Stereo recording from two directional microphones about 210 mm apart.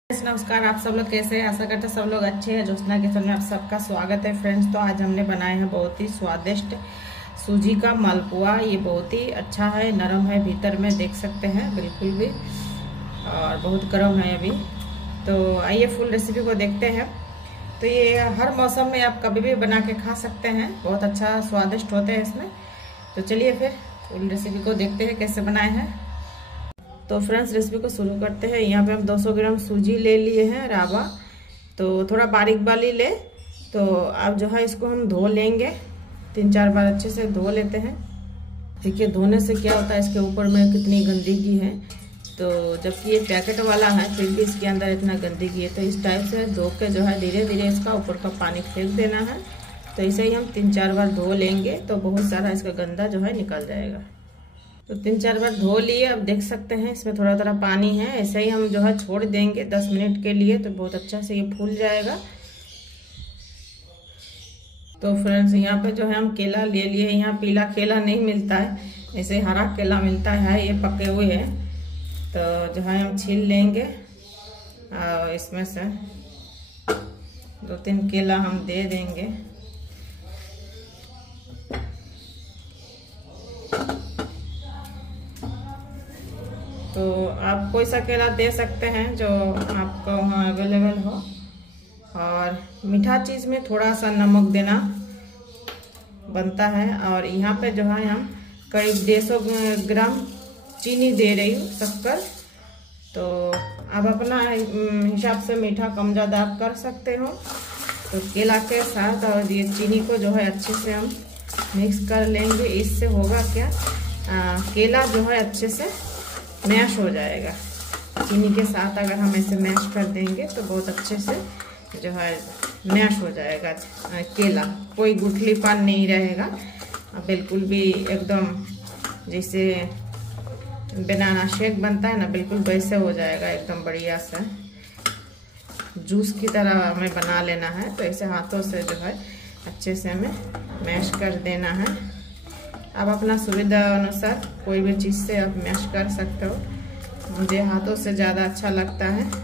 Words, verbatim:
नमस्कार, आप सब लोग कैसे हैं? आशा करते सब लोग अच्छे हैं। ज्योत्सना किचन में आप सबका स्वागत है फ्रेंड्स। तो आज हमने बनाए हैं बहुत ही स्वादिष्ट सूजी का मालपुआ। ये बहुत ही अच्छा है, नरम है, भीतर में देख सकते हैं बिल्कुल भी, और बहुत गर्म है अभी। तो आइए फुल रेसिपी को देखते हैं। तो ये हर मौसम में आप कभी भी बना के खा सकते हैं, बहुत अच्छा स्वादिष्ट होते हैं इसमें। तो चलिए फिर फुल रेसिपी को देखते हैं कैसे बनाए हैं। तो फ्रेंड्स रेसिपी को शुरू करते हैं। यहाँ पे हम दो सौ ग्राम सूजी ले लिए हैं, रावा। तो थोड़ा बारीक वाली ले। तो अब जो है इसको हम धो लेंगे, तीन चार बार अच्छे से धो लेते हैं। देखिए धोने से क्या होता है, इसके ऊपर में कितनी गंदगी है। तो जबकि ये पैकेट वाला है फिर भी इसके अंदर इतना गंदगी है। तो इस टाइप से धो के जो है धीरे धीरे इसका ऊपर का पानी फेंक देना है। तो इसे ही हम तीन चार बार धो लेंगे तो बहुत सारा इसका गंदा जो है निकल जाएगा। तो तीन चार बार धो लिए। अब देख सकते हैं इसमें थोड़ा थोड़ा पानी है। ऐसे ही हम जो है छोड़ देंगे दस मिनट के लिए, तो बहुत अच्छा से ये फूल जाएगा। तो फ्रेंड्स यहाँ पे जो है हम केला ले लिए। यहाँ पीला केला नहीं मिलता है, ऐसे हरा केला मिलता है, ये पके हुए हैं। तो जो है हम छील लेंगे और इसमें से दो तीन केला हम दे देंगे। तो आप कोई सा केला दे सकते हैं जो आपको वहाँ अवेलेबल हो। और मीठा चीज़ में थोड़ा सा नमक देना बनता है। और यहाँ पे जो है हम करीब डेढ़ सौ ग्राम चीनी दे रही हूँ, शक्कर। तो आप अपना हिसाब से मीठा कम ज़्यादा आप कर सकते हो। तो केला के साथ और ये चीनी को जो है अच्छे से हम मिक्स कर लेंगे। इससे होगा क्या, आ, केला जो है अच्छे से मैश हो जाएगा। चीनी के साथ अगर हम ऐसे मैश कर देंगे तो बहुत अच्छे से जो है मैश हो जाएगा केला। कोई गुठलीपन नहीं रहेगा, बिल्कुल भी एकदम जैसे बनाना शेक बनता है ना, बिल्कुल वैसे हो जाएगा, एकदम बढ़िया सा जूस की तरह हमें बना लेना है। तो ऐसे हाथों से जो है अच्छे से हमें मैश कर देना है। आप अपना सुविधा अनुसार कोई भी चीज़ से आप मैश कर सकते हो। मुझे हाथों से ज़्यादा अच्छा लगता है।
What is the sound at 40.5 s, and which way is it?
Speech, 50° right (ahead or behind).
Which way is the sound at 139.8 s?
50° right (ahead or behind).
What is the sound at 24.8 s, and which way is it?
Speech, 50° right (ahead or behind).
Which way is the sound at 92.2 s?
50° right (ahead or behind).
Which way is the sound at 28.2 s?
50° right (ahead or behind).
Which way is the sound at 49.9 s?
50° right (ahead or behind).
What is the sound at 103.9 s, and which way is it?
A woman's voice, 50° right (ahead or behind).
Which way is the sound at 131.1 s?
50° right (ahead or behind).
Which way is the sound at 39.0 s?
50° right (ahead or behind).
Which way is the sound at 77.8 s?
45° right (ahead or behind).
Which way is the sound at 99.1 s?
50° right (ahead or behind).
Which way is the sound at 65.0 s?
50° right (ahead or behind).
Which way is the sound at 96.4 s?
50° right (ahead or behind).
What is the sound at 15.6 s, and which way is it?
A woman's voice, 55° right (ahead or behind).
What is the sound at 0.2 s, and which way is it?
A woman's voice, 45° right (ahead or behind).